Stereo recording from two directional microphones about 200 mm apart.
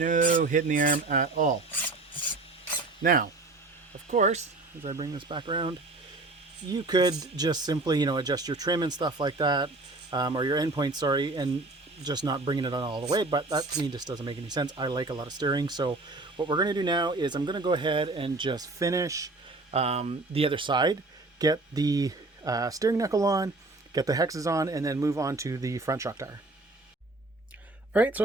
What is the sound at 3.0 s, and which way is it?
Speech, 45° right (ahead or behind).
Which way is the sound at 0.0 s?
40° right (ahead or behind).